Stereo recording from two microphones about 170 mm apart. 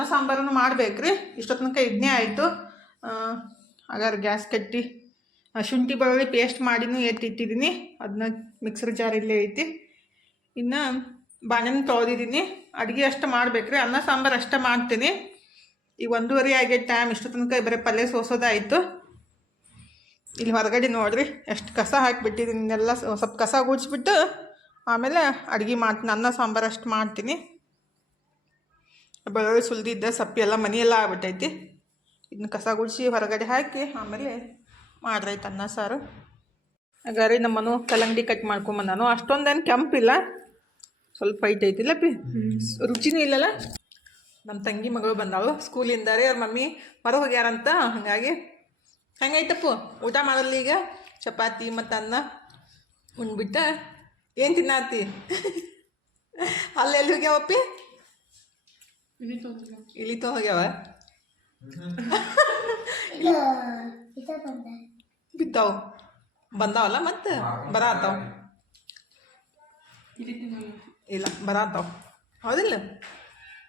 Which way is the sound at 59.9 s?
25° left (ahead or behind).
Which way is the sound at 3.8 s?
5° left (ahead or behind).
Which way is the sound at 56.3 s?
20° left (ahead or behind).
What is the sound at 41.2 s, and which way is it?
Speech, 5° right (ahead or behind).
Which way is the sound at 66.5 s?
30° left (ahead or behind).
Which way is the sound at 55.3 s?
20° left (ahead or behind).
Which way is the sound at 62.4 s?
15° left (ahead or behind).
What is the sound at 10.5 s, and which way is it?
Speech, 5° left (ahead or behind).